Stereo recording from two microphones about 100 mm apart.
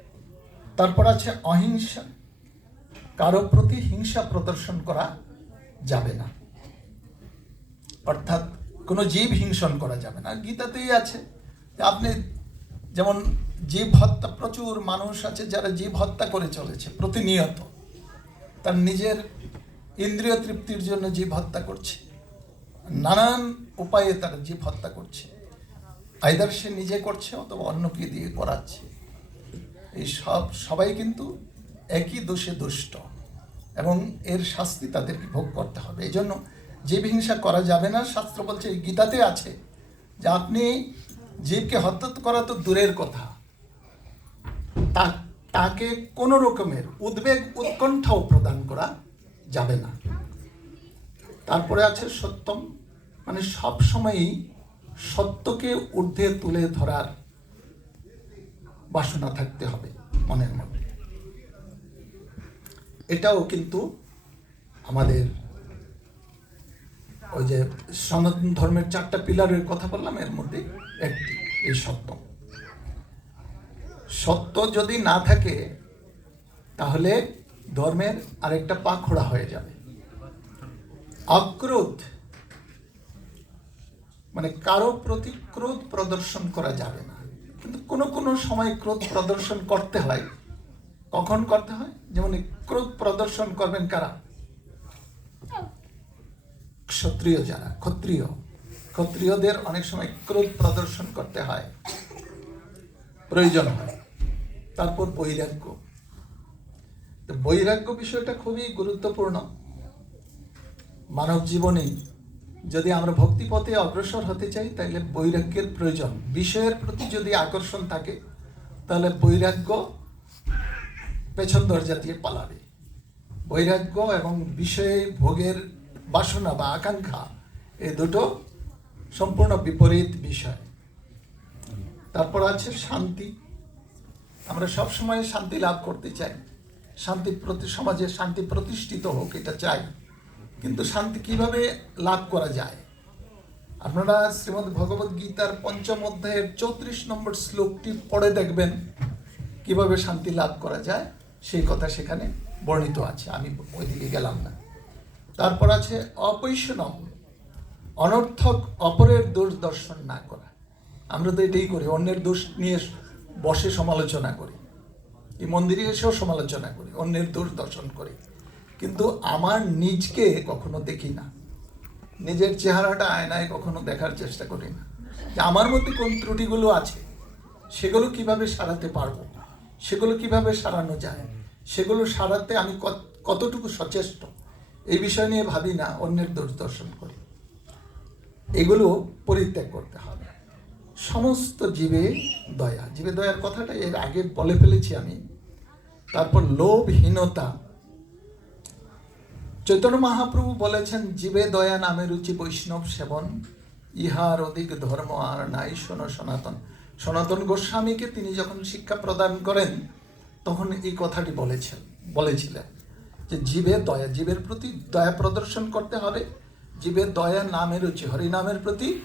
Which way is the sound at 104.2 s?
10° left (ahead or behind).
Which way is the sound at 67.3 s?
10° right (ahead or behind).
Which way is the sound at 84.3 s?
10° right (ahead or behind).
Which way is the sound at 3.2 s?
15° right (ahead or behind).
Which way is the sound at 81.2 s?
10° right (ahead or behind).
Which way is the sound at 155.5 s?
20° right (ahead or behind).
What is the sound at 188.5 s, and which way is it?
Speech, 25° right (ahead or behind).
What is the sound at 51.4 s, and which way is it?
A man's voice, 10° right (ahead or behind).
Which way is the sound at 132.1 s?
15° right (ahead or behind).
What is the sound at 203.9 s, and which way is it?
Speech, 5° right (ahead or behind).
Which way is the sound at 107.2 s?
15° right (ahead or behind).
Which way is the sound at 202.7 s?
20° right (ahead or behind).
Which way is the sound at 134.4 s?
15° right (ahead or behind).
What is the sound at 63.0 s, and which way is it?
A man's voice, 10° right (ahead or behind).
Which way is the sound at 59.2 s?
10° right (ahead or behind).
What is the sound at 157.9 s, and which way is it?
A man's voice, 15° right (ahead or behind).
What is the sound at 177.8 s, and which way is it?
Speech, 20° right (ahead or behind).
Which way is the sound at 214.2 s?
5° right (ahead or behind).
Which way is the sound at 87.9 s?
15° right (ahead or behind).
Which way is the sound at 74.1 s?
10° right (ahead or behind).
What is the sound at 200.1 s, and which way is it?
Speech, 20° right (ahead or behind).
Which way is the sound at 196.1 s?
10° right (ahead or behind).